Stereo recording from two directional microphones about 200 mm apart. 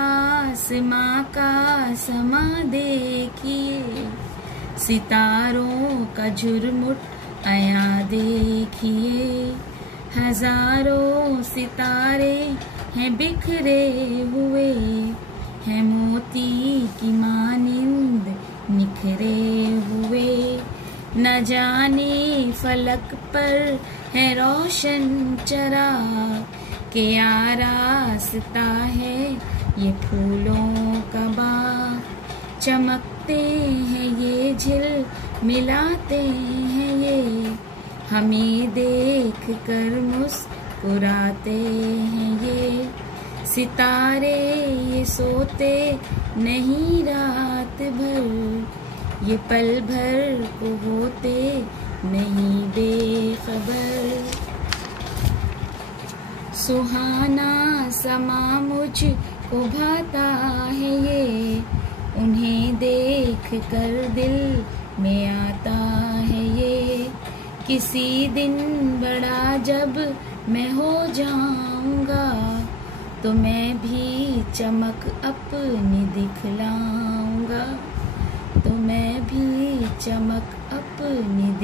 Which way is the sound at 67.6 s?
50° right (ahead or behind).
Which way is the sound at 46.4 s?
55° right (ahead or behind).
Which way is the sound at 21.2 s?
60° right (ahead or behind).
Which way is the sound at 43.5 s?
55° right (ahead or behind).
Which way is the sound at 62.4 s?
50° right (ahead or behind).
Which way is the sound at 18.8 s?
60° right (ahead or behind).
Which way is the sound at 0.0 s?
55° right (ahead or behind).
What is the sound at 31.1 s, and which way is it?
Music, 55° right (ahead or behind).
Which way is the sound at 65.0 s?
50° right (ahead or behind).